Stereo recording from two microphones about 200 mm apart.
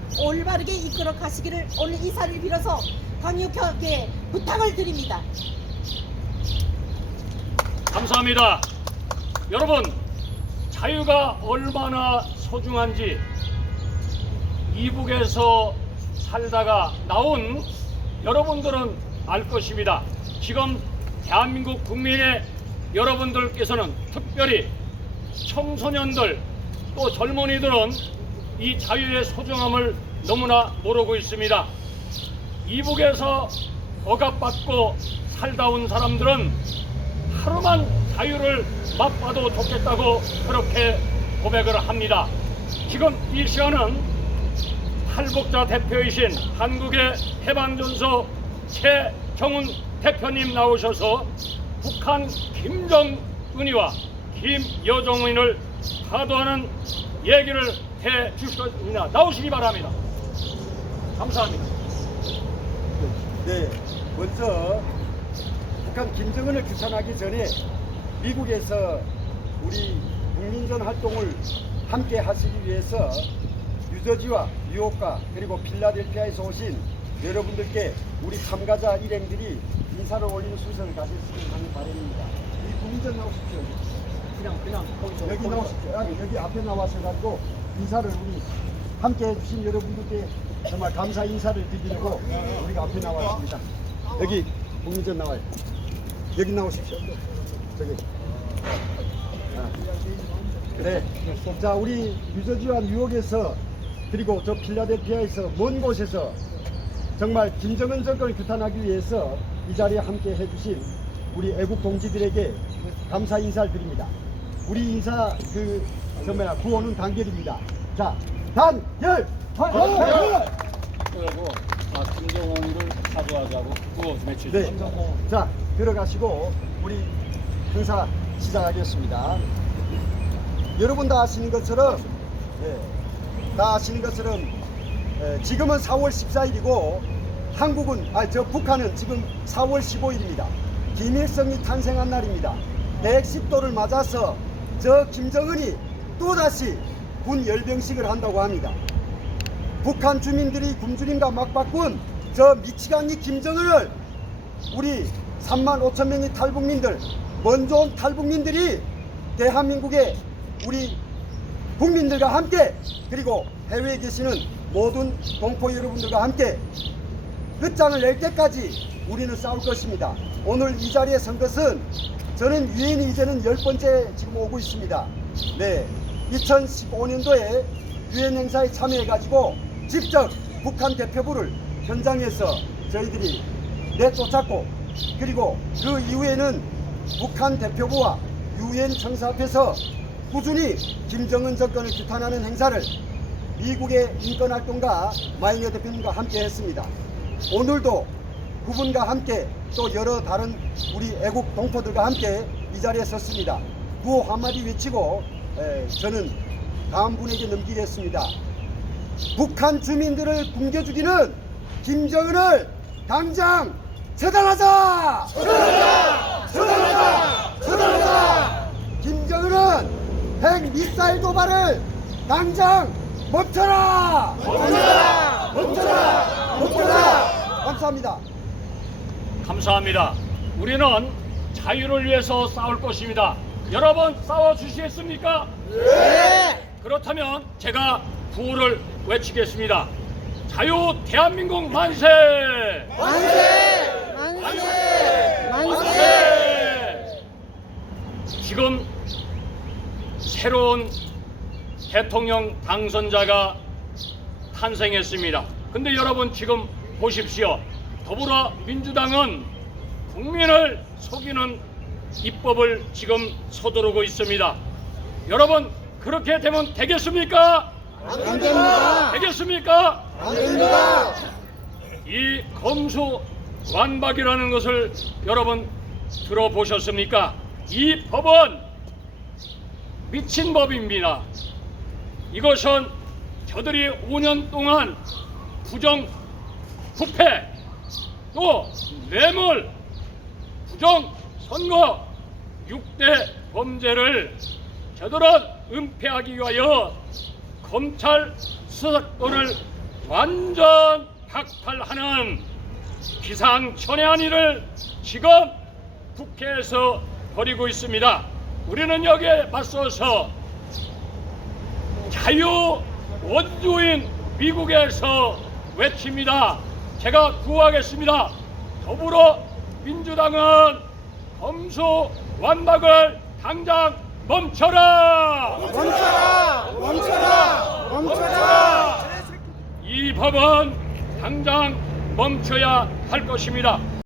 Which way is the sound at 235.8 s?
20° left (ahead or behind).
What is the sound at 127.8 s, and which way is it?
Speech, 10° right (ahead or behind).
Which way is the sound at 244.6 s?
20° left (ahead or behind).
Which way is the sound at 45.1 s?
5° right (ahead or behind).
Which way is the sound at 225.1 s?
20° left (ahead or behind).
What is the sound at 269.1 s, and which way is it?
A man's voice, 5° left (ahead or behind).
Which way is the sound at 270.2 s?
20° left (ahead or behind).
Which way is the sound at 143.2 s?
15° right (ahead or behind).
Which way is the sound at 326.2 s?
25° left (ahead or behind).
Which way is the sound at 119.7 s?
25° left (ahead or behind).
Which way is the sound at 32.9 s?
5° right (ahead or behind).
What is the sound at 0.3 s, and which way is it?
Speech, 20° right (ahead or behind).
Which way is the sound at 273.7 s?
5° left (ahead or behind).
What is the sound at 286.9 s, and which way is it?
A man's voice, 5° left (ahead or behind).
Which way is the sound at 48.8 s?
5° right (ahead or behind).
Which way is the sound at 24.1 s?
5° right (ahead or behind).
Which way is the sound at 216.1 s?
20° left (ahead or behind).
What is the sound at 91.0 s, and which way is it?
A man's voice, centre (ahead or behind).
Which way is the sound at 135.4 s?
15° right (ahead or behind).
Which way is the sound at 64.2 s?
10° left (ahead or behind).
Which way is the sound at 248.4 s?
5° left (ahead or behind).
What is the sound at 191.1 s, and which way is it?
Speech, 15° right (ahead or behind).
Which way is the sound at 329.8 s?
5° left (ahead or behind).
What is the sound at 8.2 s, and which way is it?
A man's voice, 5° right (ahead or behind).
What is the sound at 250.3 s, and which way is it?
A man's voice, 5° left (ahead or behind).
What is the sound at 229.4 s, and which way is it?
A man's voice, 5° right (ahead or behind).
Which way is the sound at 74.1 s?
10° left (ahead or behind).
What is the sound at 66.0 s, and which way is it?
Speech, 10° left (ahead or behind).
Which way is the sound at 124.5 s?
10° right (ahead or behind).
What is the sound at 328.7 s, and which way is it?
Battle cry, 10° left (ahead or behind).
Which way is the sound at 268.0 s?
15° left (ahead or behind).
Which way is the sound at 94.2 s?
10° right (ahead or behind).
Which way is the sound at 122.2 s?
10° left (ahead or behind).